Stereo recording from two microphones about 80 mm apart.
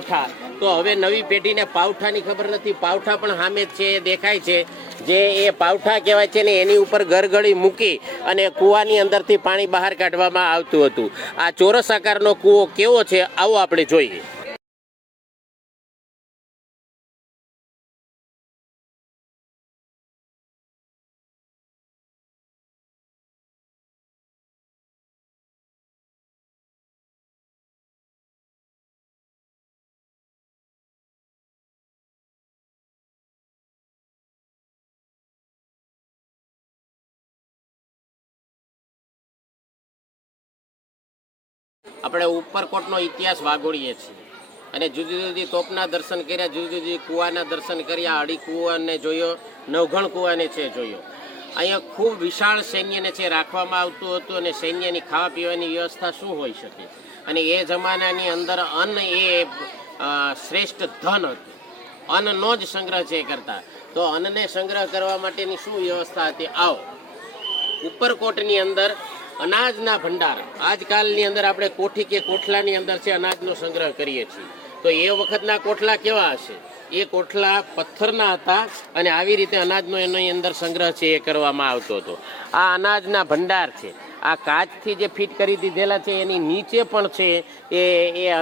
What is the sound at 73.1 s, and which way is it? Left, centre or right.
Speech, right.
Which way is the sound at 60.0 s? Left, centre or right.
Right.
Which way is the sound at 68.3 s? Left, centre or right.
Centre.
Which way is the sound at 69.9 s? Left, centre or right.
Right.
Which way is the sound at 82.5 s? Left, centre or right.
Right.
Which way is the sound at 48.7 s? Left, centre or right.
Centre.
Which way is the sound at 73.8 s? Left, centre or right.
Right.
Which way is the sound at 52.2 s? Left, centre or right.
Right.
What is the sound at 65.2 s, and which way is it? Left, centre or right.
Speech, right.